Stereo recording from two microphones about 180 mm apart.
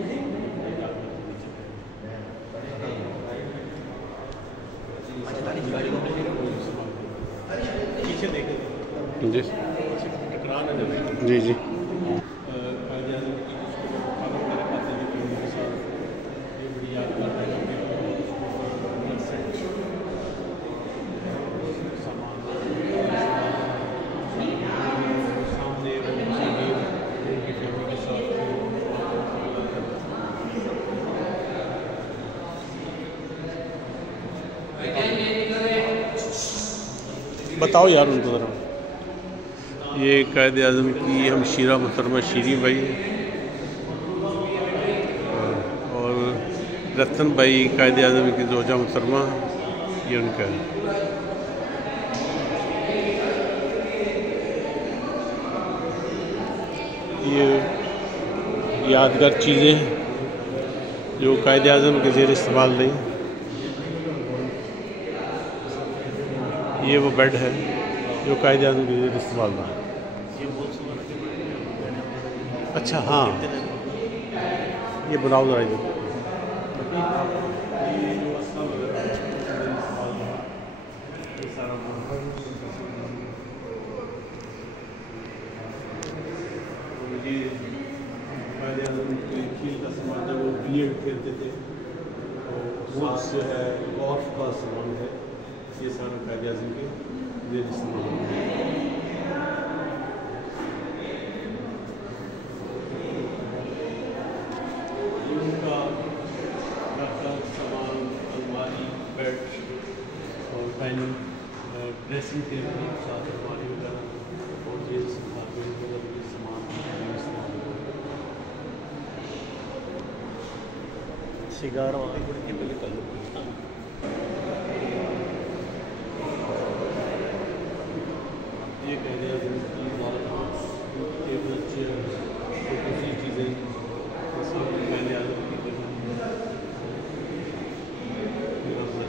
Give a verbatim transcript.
जी जी जी बताओ यार उनको ज़रा। ये कायद आज़म की हमशीरा मोहतरमा शीरी भाई है और रतन भाई कायद आज़म की ज़ौजा मोहतरमा, ये उनका है। ये यादगार चीज़ें जो कायद आज़म के ज़ेर इस्तेमाल रही। ये वो बेड है जो कायद आज़म के ज़ेर इस्तेमाल रहा। अच्छा हाँ, ये बनाओ ज़रा इधर। बिलियर्ड खेलते थे वो जो है गॉल्फ का सामान है, ये सारा कायद आज़म के ज़ेर इस्तेमाल है। उनका सामान अलमारी, बेड और डाइनिंग ड्रेसिंग टेबल साथ अलमारी वगैरह और ये सामान सिगार ये कहते हैं टेबल चेयर और दूसरी चीज़ें कहने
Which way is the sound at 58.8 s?
30° left (ahead or behind).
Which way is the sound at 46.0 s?
10° left (ahead or behind).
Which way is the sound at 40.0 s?
5° left (ahead or behind).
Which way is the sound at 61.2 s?
25° left (ahead or behind).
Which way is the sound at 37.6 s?
25° left (ahead or behind).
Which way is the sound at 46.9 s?
15° left (ahead or behind).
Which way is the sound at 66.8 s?
15° left (ahead or behind).